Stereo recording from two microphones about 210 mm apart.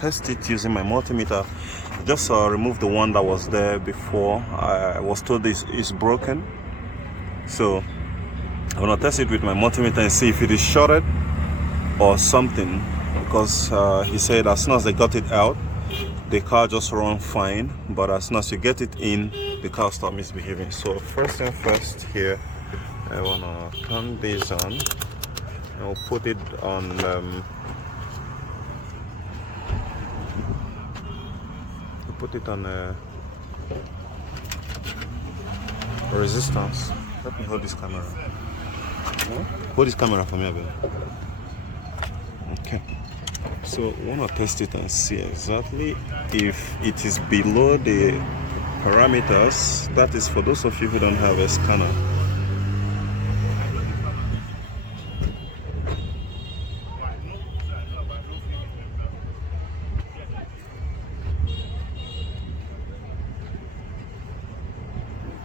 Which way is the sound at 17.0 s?
15° right (ahead or behind).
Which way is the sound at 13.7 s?
15° left (ahead or behind).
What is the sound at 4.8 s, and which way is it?
Speech, centre (ahead or behind).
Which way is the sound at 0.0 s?
10° left (ahead or behind).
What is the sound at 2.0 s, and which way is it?
Speech, centre (ahead or behind).